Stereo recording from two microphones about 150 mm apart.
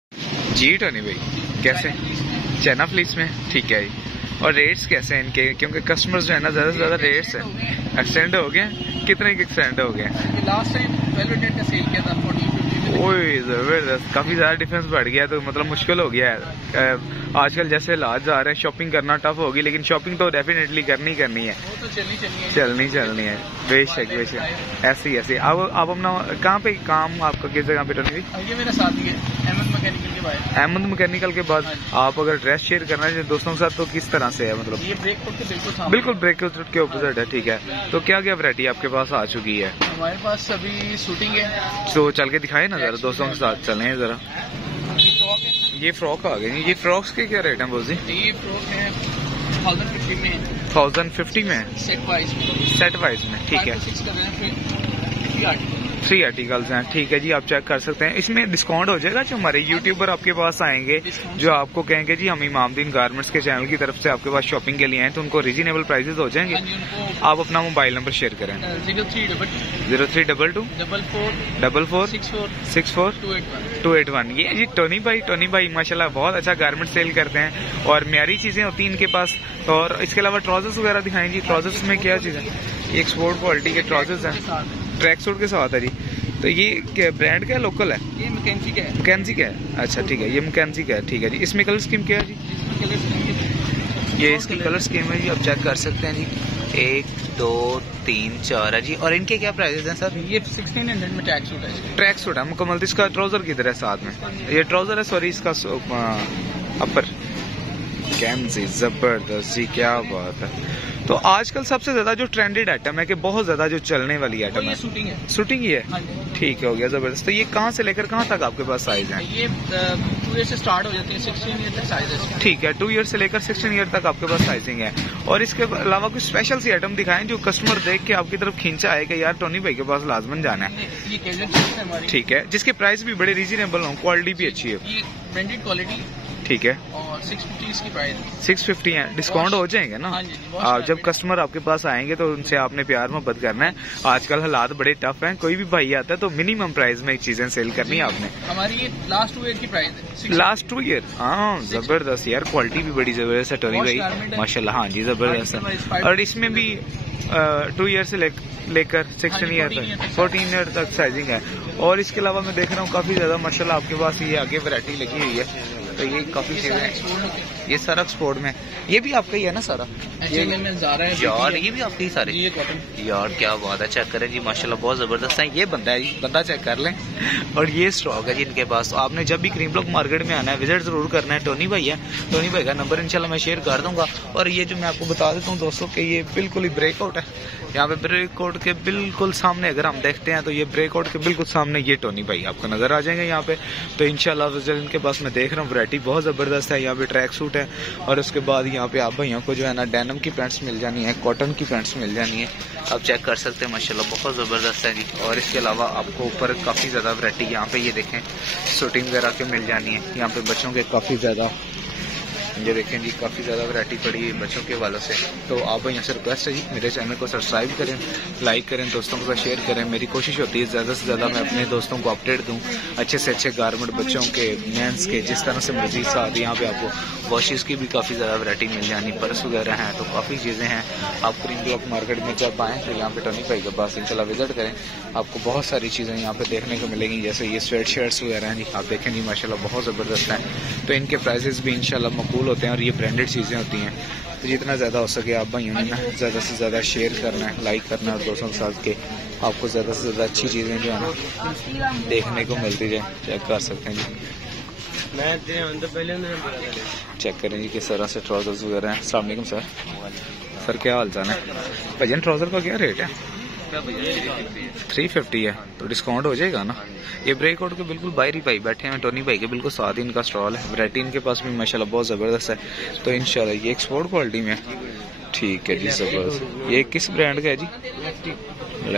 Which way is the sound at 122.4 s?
5° left (ahead or behind).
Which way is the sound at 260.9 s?
10° left (ahead or behind).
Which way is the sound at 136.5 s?
10° left (ahead or behind).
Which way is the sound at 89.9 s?
Centre (ahead or behind).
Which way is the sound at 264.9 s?
5° left (ahead or behind).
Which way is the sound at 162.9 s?
15° left (ahead or behind).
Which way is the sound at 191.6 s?
10° left (ahead or behind).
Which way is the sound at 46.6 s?
5° left (ahead or behind).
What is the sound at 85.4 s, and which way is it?
Speech, 20° right (ahead or behind).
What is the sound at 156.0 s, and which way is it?
Speech, 10° left (ahead or behind).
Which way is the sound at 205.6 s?
10° right (ahead or behind).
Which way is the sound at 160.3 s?
10° left (ahead or behind).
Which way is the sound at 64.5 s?
10° right (ahead or behind).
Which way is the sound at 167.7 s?
10° left (ahead or behind).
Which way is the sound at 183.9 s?
10° right (ahead or behind).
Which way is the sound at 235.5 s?
Centre (ahead or behind).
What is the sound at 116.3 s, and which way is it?
Speech, 10° left (ahead or behind).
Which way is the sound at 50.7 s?
5° left (ahead or behind).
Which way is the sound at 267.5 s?
20° right (ahead or behind).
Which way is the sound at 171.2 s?
Centre (ahead or behind).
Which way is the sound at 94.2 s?
Centre (ahead or behind).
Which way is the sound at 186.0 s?
5° left (ahead or behind).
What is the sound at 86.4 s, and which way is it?
Speech, 5° right (ahead or behind).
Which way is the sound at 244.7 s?
5° right (ahead or behind).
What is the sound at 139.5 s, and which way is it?
Speech, 5° left (ahead or behind).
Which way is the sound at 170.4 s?
70° right (ahead or behind).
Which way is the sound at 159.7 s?
Centre (ahead or behind).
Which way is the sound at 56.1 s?
10° left (ahead or behind).